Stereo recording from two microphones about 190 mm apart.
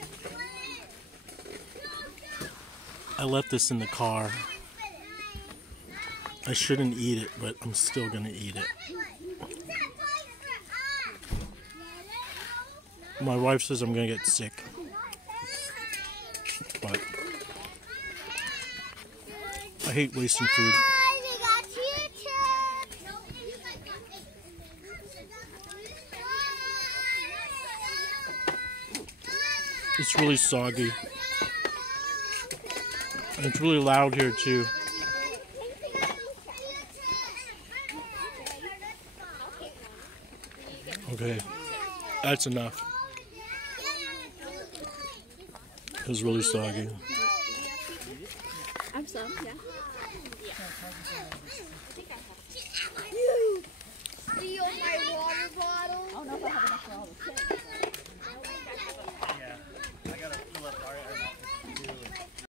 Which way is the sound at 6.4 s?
Centre (ahead or behind).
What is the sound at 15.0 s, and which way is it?
Children playing, 50° right (ahead or behind).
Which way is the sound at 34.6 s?
55° right (ahead or behind).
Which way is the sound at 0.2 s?
55° right (ahead or behind).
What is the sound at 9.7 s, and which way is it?
Children playing, 50° right (ahead or behind).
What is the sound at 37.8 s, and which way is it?
Children playing, 60° right (ahead or behind).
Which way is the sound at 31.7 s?
55° right (ahead or behind).